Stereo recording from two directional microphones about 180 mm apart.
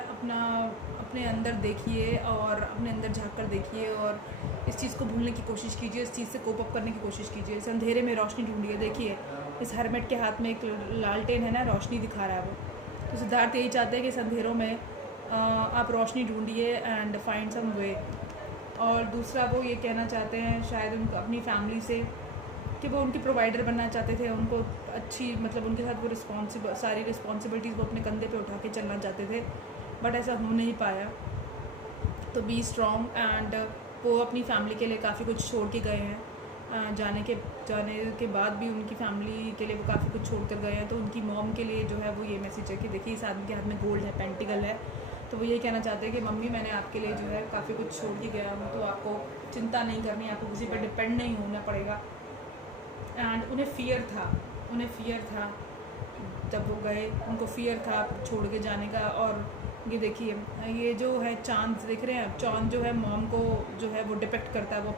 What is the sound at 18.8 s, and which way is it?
Speech, 40° right (ahead or behind).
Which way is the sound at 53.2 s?
40° right (ahead or behind).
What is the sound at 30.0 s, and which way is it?
A woman's voice, 45° right (ahead or behind).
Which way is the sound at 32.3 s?
40° right (ahead or behind).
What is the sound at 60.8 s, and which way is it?
Speech, 40° right (ahead or behind).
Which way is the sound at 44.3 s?
40° right (ahead or behind).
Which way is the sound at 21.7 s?
45° right (ahead or behind).